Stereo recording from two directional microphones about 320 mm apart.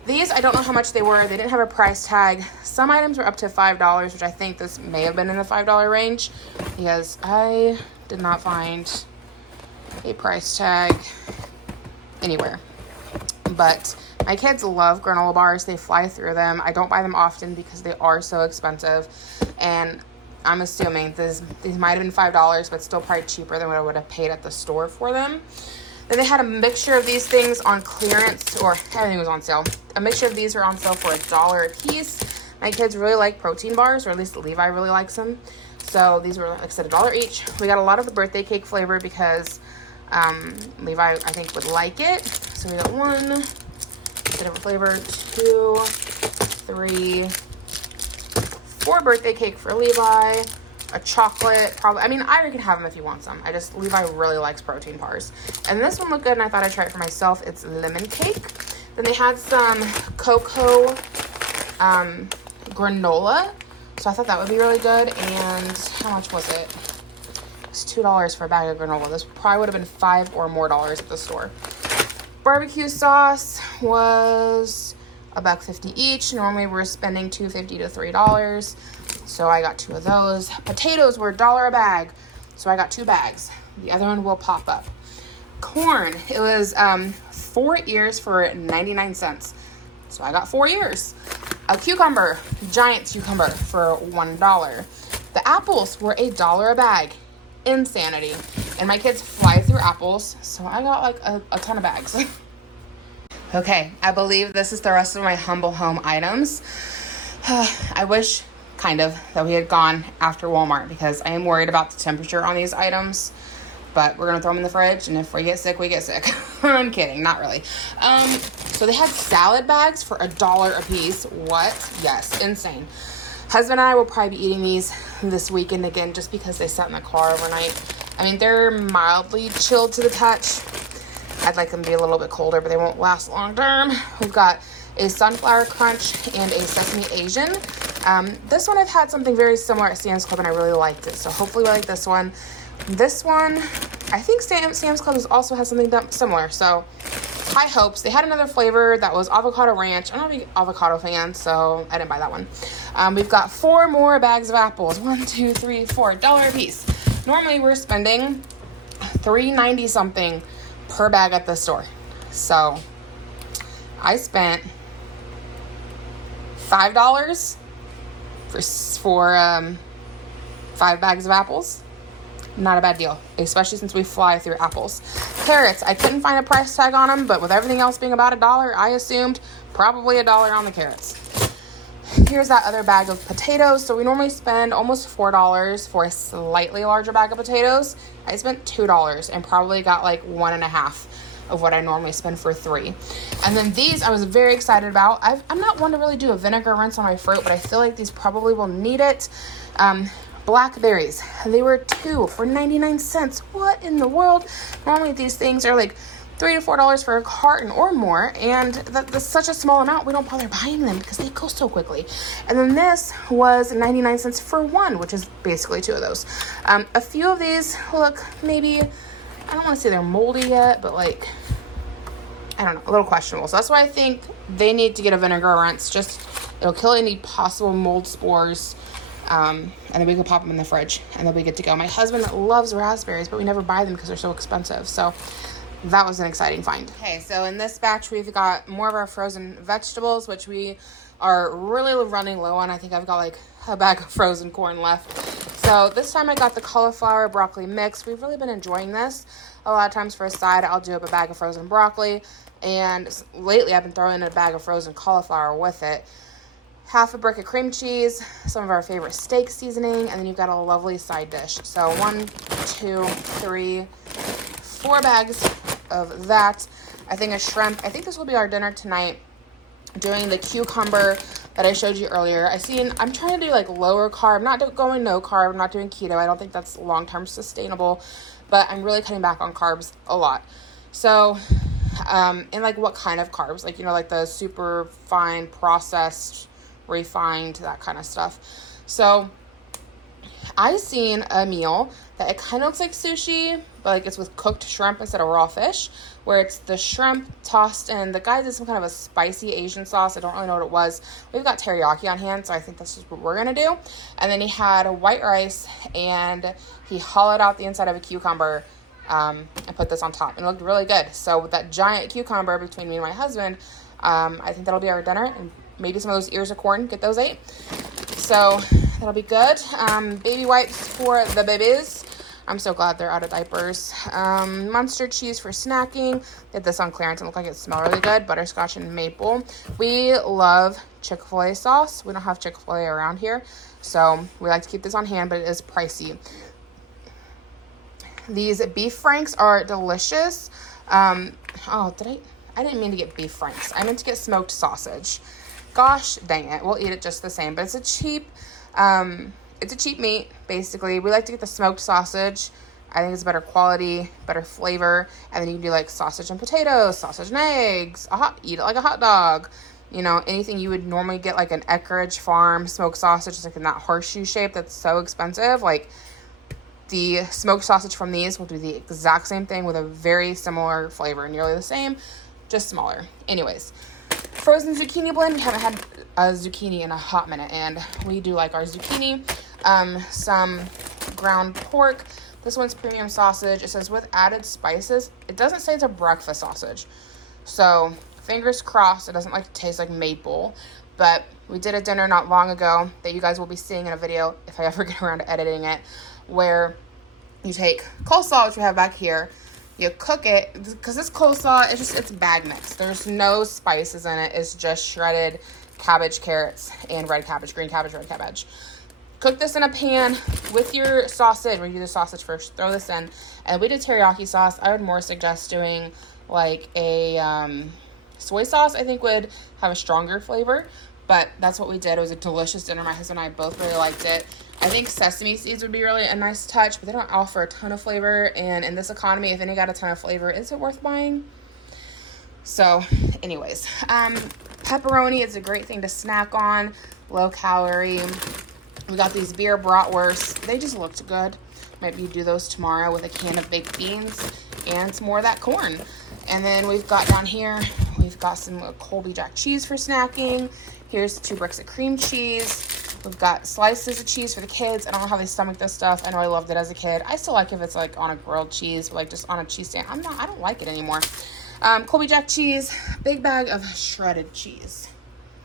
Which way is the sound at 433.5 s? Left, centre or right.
Centre.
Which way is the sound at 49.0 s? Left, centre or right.
Centre.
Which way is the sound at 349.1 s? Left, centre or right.
Centre.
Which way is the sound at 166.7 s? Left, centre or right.
Centre.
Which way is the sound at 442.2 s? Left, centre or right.
Centre.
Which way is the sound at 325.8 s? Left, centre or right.
Centre.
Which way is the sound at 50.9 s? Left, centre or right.
Centre.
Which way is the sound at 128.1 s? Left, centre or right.
Centre.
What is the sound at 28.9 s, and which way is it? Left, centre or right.
Speech, centre.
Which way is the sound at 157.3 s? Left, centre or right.
Centre.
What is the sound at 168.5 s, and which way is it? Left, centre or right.
A woman's voice, centre.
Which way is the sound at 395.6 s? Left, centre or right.
Centre.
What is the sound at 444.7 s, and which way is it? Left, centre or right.
A woman's voice, centre.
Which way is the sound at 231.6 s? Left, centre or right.
Right.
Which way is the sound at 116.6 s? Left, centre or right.
Centre.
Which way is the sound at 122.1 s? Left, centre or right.
Centre.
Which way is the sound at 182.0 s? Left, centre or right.
Centre.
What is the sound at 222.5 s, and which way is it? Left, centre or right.
Speech, centre.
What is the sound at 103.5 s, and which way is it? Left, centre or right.
A woman's voice, centre.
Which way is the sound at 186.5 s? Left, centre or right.
Centre.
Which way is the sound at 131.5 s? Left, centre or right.
Centre.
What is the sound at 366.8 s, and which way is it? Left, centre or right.
A woman's voice, centre.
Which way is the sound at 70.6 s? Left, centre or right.
Centre.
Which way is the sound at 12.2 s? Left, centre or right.
Centre.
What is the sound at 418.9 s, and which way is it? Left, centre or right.
Speech, centre.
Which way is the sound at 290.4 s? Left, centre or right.
Centre.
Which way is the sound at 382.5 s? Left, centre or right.
Centre.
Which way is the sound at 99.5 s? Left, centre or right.
Centre.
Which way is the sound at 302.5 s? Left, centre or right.
Centre.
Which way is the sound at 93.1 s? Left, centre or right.
Centre.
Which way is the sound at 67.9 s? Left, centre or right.
Centre.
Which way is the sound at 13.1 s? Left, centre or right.
Centre.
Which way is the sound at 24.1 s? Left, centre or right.
Centre.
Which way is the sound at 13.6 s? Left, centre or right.
Centre.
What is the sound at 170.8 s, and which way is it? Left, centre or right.
A woman's voice, centre.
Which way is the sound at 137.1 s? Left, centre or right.
Centre.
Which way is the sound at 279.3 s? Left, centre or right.
Centre.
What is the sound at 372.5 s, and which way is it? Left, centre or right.
A woman's voice, centre.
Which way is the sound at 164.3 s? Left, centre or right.
Centre.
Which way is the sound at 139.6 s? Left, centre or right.
Centre.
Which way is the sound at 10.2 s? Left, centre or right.
Centre.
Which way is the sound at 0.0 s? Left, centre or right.
Centre.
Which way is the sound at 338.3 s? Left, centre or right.
Centre.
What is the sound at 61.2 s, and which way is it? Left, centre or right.
Crumpling, centre.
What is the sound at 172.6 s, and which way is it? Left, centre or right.
A woman's voice, centre.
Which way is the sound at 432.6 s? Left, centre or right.
Centre.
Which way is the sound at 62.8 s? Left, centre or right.
Centre.